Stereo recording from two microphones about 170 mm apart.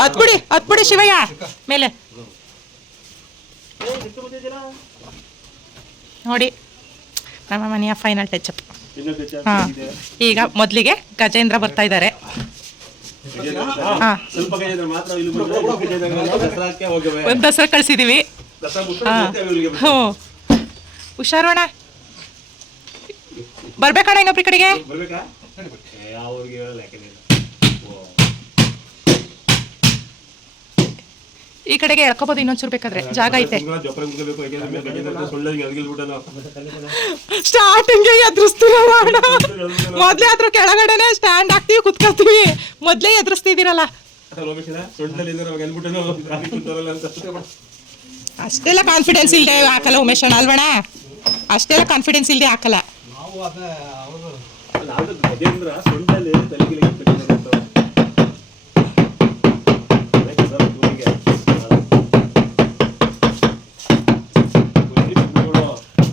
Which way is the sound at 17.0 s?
15° left (ahead or behind).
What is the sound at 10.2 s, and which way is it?
Speech, centre (ahead or behind).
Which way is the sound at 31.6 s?
10° left (ahead or behind).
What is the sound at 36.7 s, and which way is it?
Speech, 30° left (ahead or behind).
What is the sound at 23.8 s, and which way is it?
Speech, 5° left (ahead or behind).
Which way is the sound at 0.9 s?
10° left (ahead or behind).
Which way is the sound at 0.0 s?
25° left (ahead or behind).